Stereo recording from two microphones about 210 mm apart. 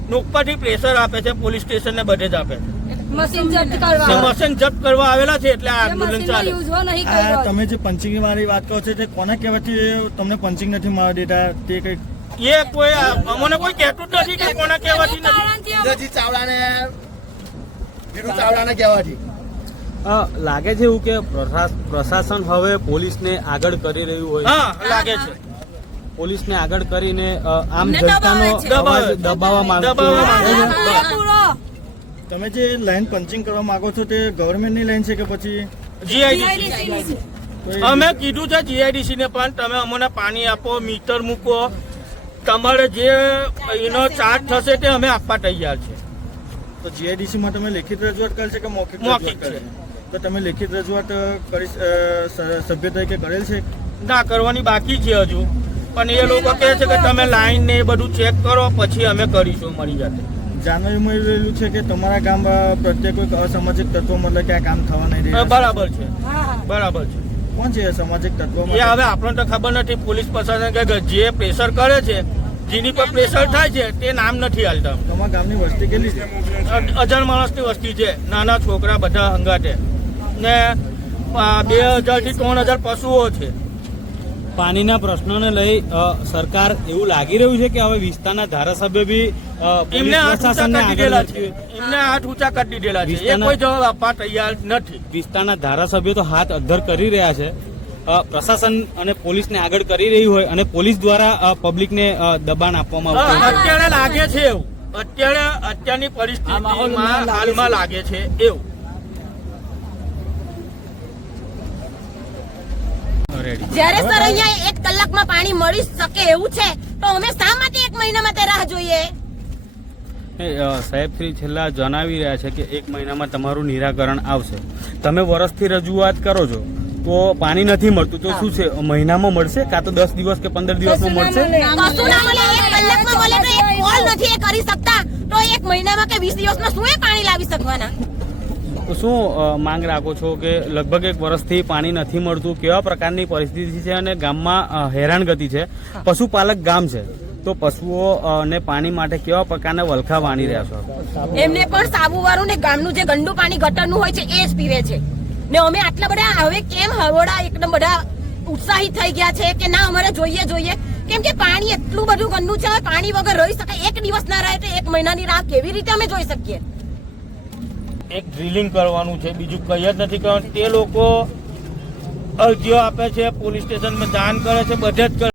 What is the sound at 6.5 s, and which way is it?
Speech, 20° right (ahead or behind).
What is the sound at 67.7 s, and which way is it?
Speech, 50° left (ahead or behind).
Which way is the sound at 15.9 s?
55° right (ahead or behind).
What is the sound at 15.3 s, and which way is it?
Speech, 25° right (ahead or behind).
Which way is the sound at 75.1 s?
50° left (ahead or behind).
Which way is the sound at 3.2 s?
25° right (ahead or behind).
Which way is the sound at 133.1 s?
Centre (ahead or behind).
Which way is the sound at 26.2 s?
20° left (ahead or behind).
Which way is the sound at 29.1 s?
20° left (ahead or behind).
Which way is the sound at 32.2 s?
45° left (ahead or behind).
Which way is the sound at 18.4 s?
55° right (ahead or behind).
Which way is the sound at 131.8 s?
Centre (ahead or behind).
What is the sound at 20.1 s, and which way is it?
Speech, 20° left (ahead or behind).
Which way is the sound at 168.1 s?
5° right (ahead or behind).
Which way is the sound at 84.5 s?
25° left (ahead or behind).